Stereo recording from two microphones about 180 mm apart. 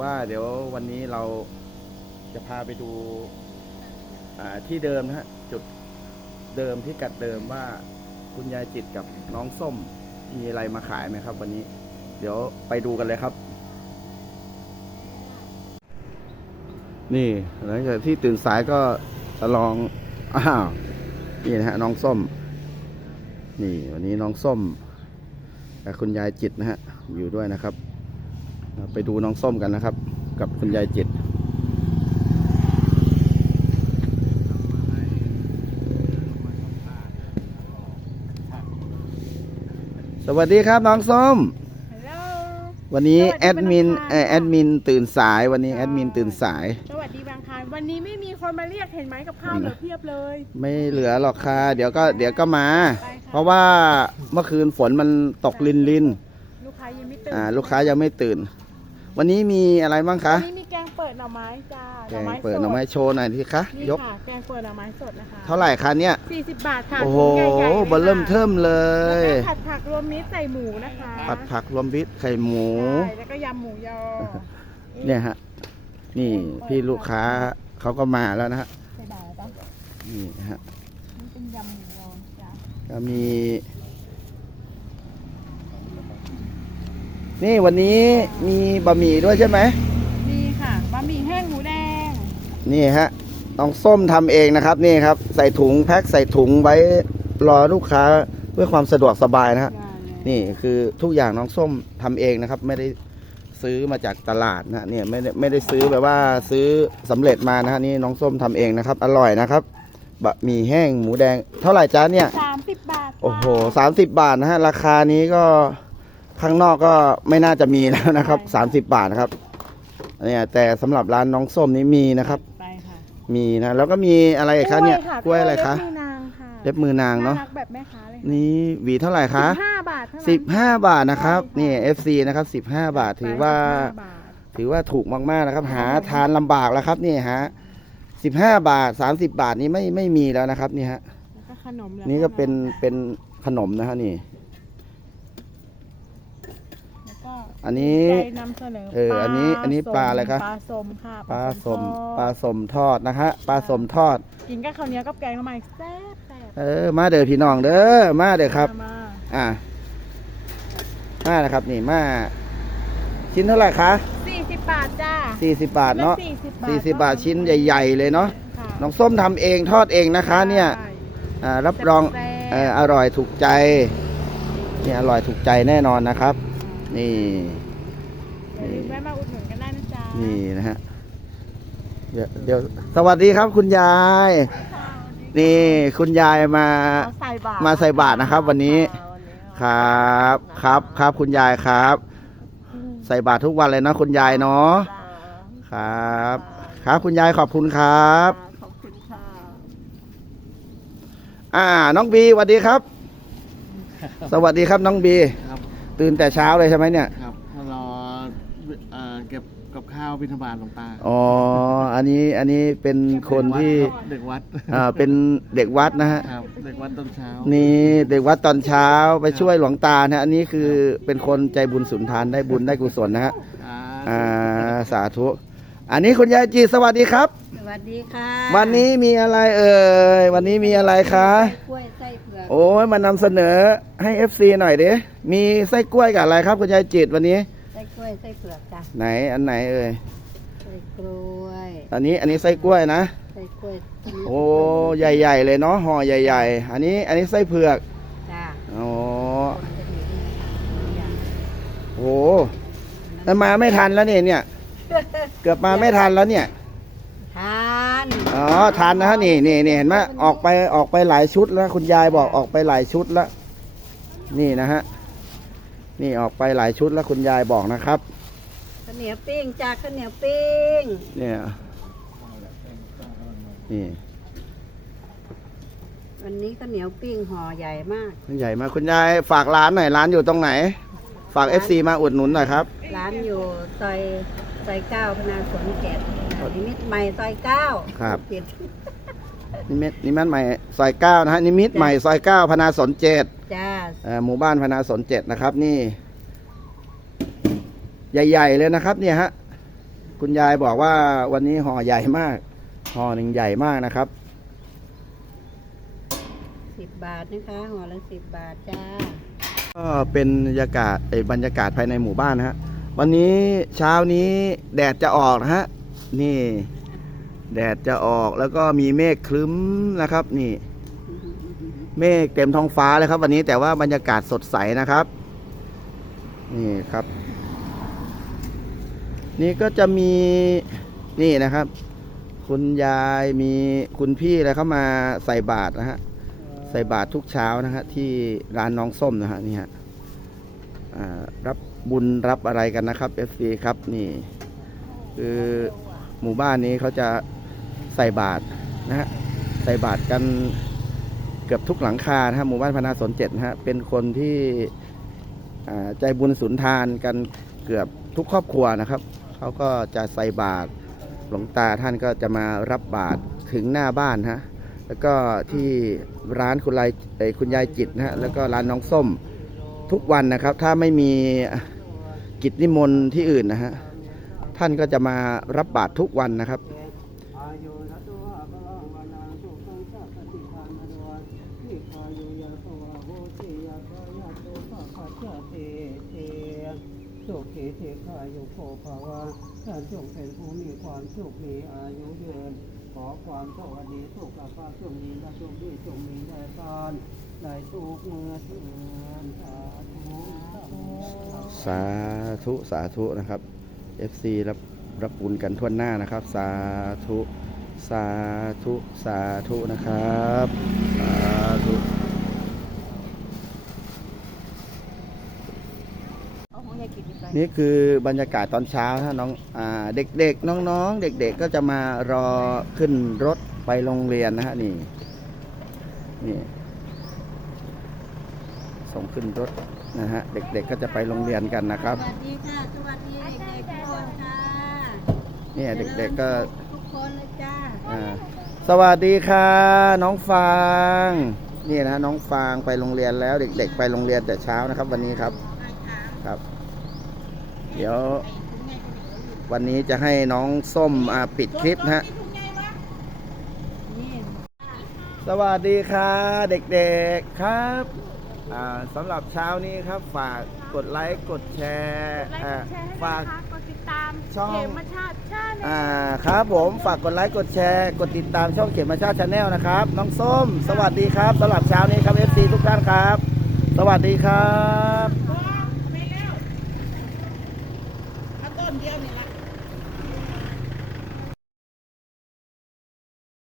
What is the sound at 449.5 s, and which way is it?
Speech, 15° right (ahead or behind).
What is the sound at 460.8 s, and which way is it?
Speech, 10° right (ahead or behind).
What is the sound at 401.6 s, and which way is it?
Speech, 5° right (ahead or behind).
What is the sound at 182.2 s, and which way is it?
Speech, 20° right (ahead or behind).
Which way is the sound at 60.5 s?
20° right (ahead or behind).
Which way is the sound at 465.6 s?
15° right (ahead or behind).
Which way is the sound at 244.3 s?
5° right (ahead or behind).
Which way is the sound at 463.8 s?
5° left (ahead or behind).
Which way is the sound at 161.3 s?
5° right (ahead or behind).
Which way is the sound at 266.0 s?
10° right (ahead or behind).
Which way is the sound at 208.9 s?
Centre (ahead or behind).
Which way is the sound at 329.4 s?
5° right (ahead or behind).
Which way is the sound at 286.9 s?
5° right (ahead or behind).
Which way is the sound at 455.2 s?
5° right (ahead or behind).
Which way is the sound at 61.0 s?
15° right (ahead or behind).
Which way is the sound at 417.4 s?
10° right (ahead or behind).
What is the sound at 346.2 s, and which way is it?
Speech, 10° right (ahead or behind).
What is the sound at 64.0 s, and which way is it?
Speech, 25° right (ahead or behind).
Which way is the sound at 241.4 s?
Centre (ahead or behind).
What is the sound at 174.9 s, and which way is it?
Speech, 5° right (ahead or behind).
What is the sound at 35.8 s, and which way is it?
Vehicle, 65° right (ahead or behind).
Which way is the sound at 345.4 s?
10° right (ahead or behind).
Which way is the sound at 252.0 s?
5° left (ahead or behind).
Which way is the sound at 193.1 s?
5° right (ahead or behind).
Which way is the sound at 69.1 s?
Centre (ahead or behind).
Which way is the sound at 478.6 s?
35° left (ahead or behind).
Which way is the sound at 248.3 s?
5° right (ahead or behind).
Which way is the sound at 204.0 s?
5° right (ahead or behind).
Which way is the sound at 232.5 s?
10° right (ahead or behind).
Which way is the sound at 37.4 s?
60° right (ahead or behind).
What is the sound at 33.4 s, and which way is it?
Vehicle, 60° right (ahead or behind).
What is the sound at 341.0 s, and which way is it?
Speech, 10° right (ahead or behind).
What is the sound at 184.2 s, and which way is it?
Speech, 20° left (ahead or behind).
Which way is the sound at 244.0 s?
20° right (ahead or behind).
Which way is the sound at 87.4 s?
10° right (ahead or behind).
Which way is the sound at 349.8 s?
10° right (ahead or behind).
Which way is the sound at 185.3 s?
5° right (ahead or behind).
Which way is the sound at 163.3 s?
10° right (ahead or behind).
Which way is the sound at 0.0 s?
5° right (ahead or behind).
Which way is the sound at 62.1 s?
5° right (ahead or behind).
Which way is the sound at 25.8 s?
5° right (ahead or behind).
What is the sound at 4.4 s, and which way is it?
Speech, 5° right (ahead or behind).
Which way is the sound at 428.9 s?
10° right (ahead or behind).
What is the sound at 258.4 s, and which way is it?
Speech, 5° right (ahead or behind).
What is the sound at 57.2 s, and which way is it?
A woman's voice, centre (ahead or behind).